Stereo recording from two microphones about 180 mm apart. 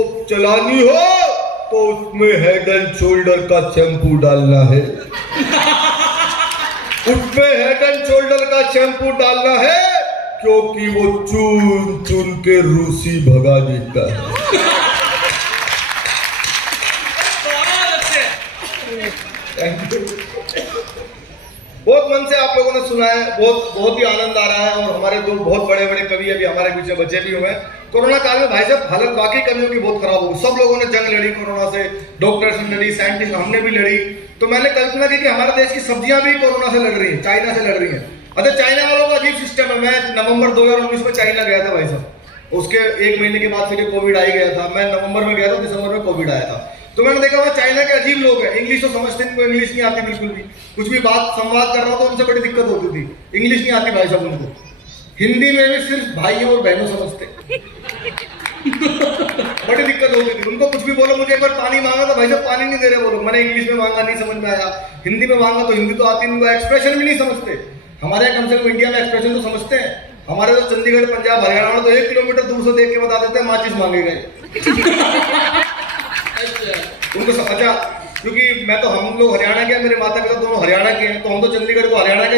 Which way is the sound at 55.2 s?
90° left.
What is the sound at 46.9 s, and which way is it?
A man's voice, 90° left.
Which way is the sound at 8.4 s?
75° left (ahead or behind).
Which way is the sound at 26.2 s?
70° left (ahead or behind).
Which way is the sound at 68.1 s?
90° left.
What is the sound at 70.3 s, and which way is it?
A man's voice, 90° left.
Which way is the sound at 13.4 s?
80° left.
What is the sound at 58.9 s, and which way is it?
Speech, 15° left (ahead or behind).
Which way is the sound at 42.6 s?
90° left.